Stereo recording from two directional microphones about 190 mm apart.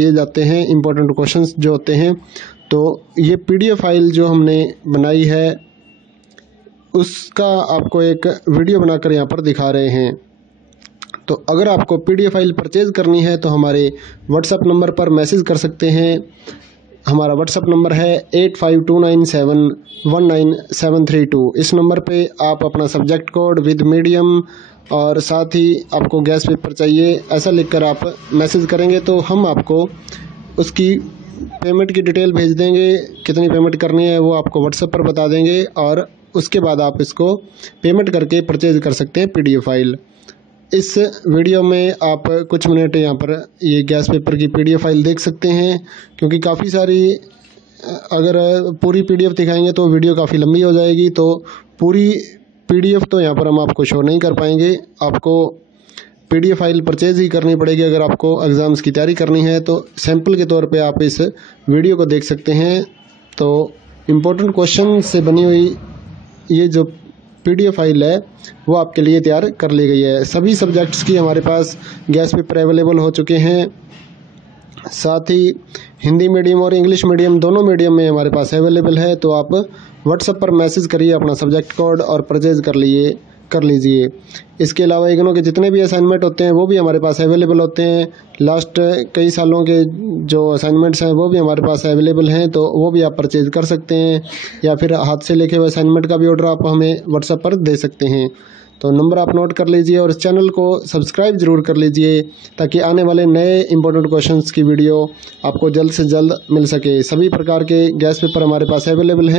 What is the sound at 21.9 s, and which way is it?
Speech, 40° right (ahead or behind).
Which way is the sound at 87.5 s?
35° right (ahead or behind).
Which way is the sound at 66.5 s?
40° right (ahead or behind).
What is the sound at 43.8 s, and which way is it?
A man's voice, 40° right (ahead or behind).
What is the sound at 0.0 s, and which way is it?
Speech, 45° right (ahead or behind).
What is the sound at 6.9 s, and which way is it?
A man's voice, 50° right (ahead or behind).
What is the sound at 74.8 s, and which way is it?
A man's voice, 40° right (ahead or behind).